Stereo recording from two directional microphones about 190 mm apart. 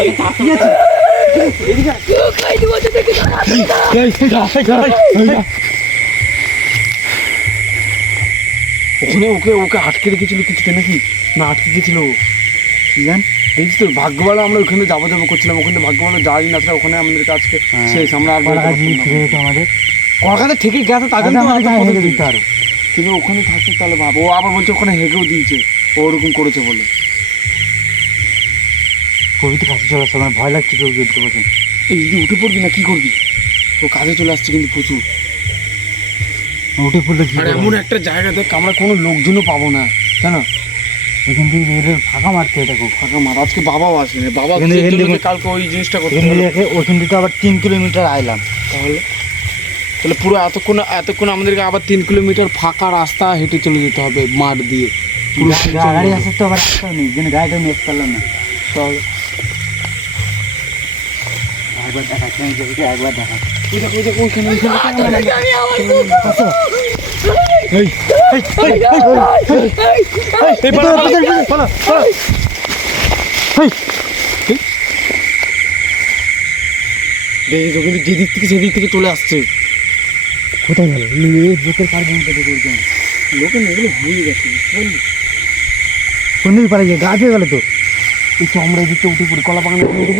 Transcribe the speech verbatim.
ওখানে ওকে ওকে আটকে রেখেছিল কিছুতে নাকি না আটকে গেছিল দেখছি তো। ভাগ্য ভালো আমরা ওখানে যাবো যাবো করছিলাম, ওখানে ভাগ্য ভালো যাওয়ারই না থাকলে ওখানে আমাদেরকে আজকে শেষ। আমরা আর আমাদের কলকাতা থেকে গেছে তাকে দিতে আরো, কিন্তু ওখানে থাকছে তাহলে ভাব। ও আবার বলছে ওখানে হেগেও দিয়েছে, ও ওরকম করেছে বলে। কবিতা কাছে চলে আসছে, আমার ভয় লাগছে কেউ যেতে পারছেন। এই যদি উঠে পড়বি না কি করবি? ও কাজে চলে আসছে কিন্তু প্রচুর উঠে পড়লে। আর এমন একটা জায়গাতে আমরা কোনো লোকজনও পাবো না, তাই না? এখান থেকে ফাঁকা মারতে এটা খুব ফাঁকা মার। আজকে বাবাও আসেনি, বাবা কালকে ওই জিনিসটা করতে ওখান থেকে আবার তিন কিলোমিটার আইলাম। তাহলে তাহলে পুরো এতক্ষণ এতক্ষণ আমাদেরকে আবার তিন কিলোমিটার ফাঁকা রাস্তা হেঁটে চলে যেতে হবে মাঠ দিয়ে। পুরো গাড়ি আসার তো আবার রাস্তা নেই, যেন গাড়িটা মিস করলাম না। তাহলে একবার দেখাচ্ছি, একবার দেখাচ্ছি। কিন্তু যেদিক থেকে সেদিক থেকে চলে আসছে। কোথায় গেল লোকের কার্বনটা করছেন? লোকের এগুলো হয়ে গেছে বুঝলি, কোন দিকে পারে গিয়ে গা দিয়ে গেল তো। এই তো আমরা এদিকে উঠে পড়ি, কলা বাগানে উঠে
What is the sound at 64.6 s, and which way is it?
Speech, 35° left (ahead or behind).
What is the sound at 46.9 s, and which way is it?
Speech, 20° left (ahead or behind).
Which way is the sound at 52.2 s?
30° left (ahead or behind).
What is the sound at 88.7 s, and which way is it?
Speech, 15° right (ahead or behind).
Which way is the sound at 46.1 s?
30° left (ahead or behind).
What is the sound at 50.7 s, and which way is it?
Speech, 40° left (ahead or behind).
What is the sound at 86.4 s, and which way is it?
Speech, 10° right (ahead or behind).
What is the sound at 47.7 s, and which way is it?
Speech, 35° left (ahead or behind).